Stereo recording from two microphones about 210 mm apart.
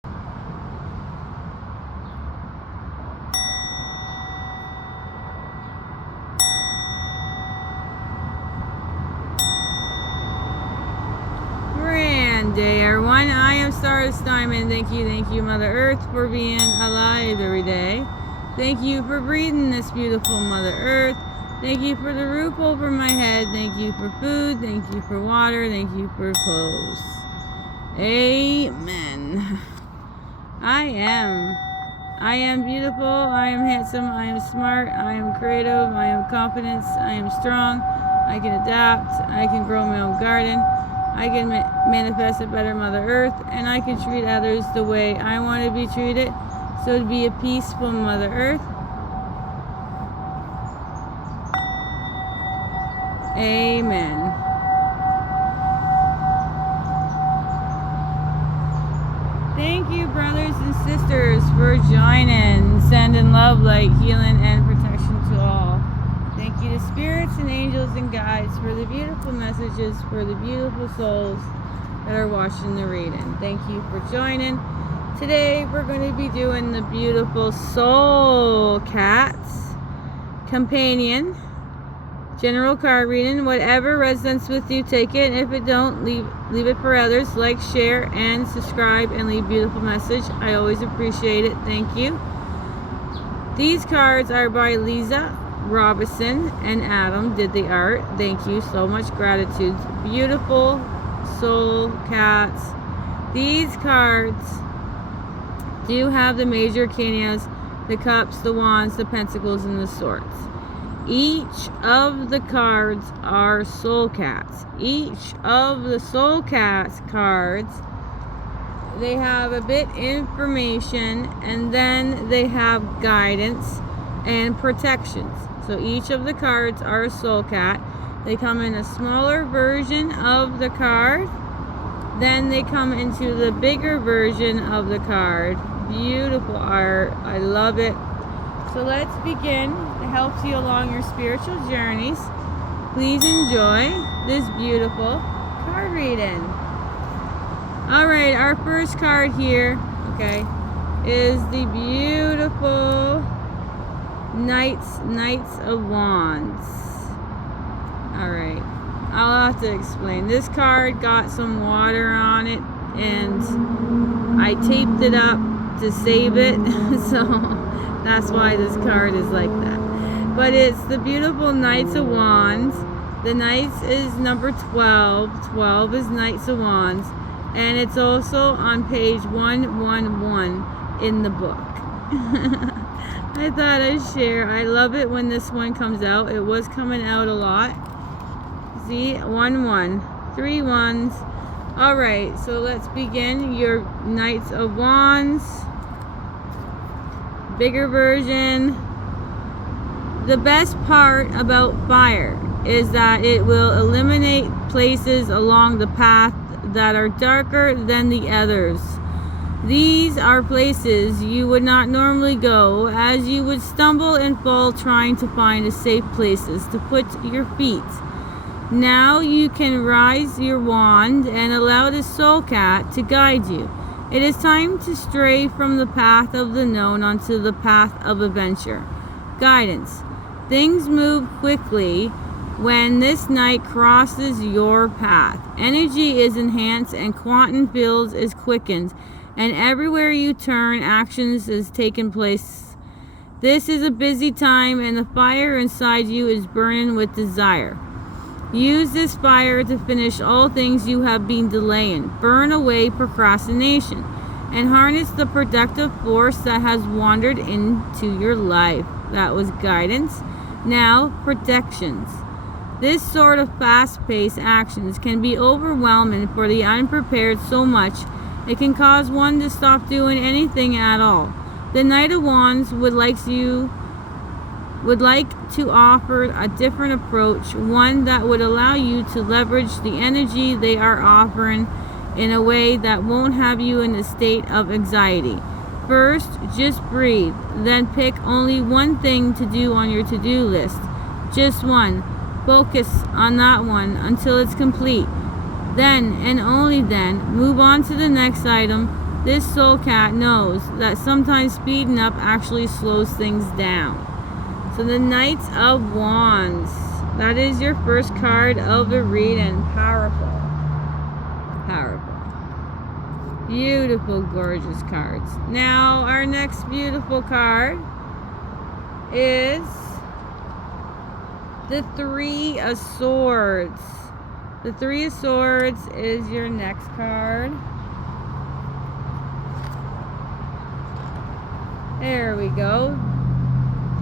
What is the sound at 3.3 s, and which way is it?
Ding, 25° left (ahead or behind).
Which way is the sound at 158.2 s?
55° left (ahead or behind).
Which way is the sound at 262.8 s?
60° left (ahead or behind).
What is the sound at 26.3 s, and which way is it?
Speech, 25° left (ahead or behind).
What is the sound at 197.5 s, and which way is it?
Speech, 50° left (ahead or behind).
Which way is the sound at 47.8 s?
55° left (ahead or behind).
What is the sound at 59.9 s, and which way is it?
Vehicle, 35° left (ahead or behind).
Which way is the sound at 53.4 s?
50° left (ahead or behind).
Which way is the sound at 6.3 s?
25° left (ahead or behind).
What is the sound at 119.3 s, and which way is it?
Speech, 45° left (ahead or behind).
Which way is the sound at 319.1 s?
45° left (ahead or behind).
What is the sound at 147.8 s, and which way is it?
Speech, 55° left (ahead or behind).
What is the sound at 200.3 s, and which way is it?
Speech, 60° left (ahead or behind).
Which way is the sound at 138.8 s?
40° left (ahead or behind).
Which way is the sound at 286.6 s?
55° left (ahead or behind).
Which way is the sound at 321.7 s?
45° left (ahead or behind).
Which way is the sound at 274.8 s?
55° left (ahead or behind).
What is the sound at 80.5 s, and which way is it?
Speech, 55° left (ahead or behind).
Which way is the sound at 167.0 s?
55° left (ahead or behind).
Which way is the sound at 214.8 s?
60° left (ahead or behind).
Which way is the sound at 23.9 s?
60° left (ahead or behind).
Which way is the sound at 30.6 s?
55° left (ahead or behind).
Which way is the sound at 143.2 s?
55° left (ahead or behind).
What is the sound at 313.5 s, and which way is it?
Speech, 55° left (ahead or behind).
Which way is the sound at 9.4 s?
25° left (ahead or behind).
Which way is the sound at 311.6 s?
55° left (ahead or behind).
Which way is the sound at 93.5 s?
55° left (ahead or behind).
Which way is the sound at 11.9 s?
50° left (ahead or behind).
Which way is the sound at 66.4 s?
35° left (ahead or behind).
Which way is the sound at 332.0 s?
45° left (ahead or behind).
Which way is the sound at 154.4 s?
50° left (ahead or behind).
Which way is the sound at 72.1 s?
55° left (ahead or behind).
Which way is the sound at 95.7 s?
55° left (ahead or behind).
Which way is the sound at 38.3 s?
55° left (ahead or behind).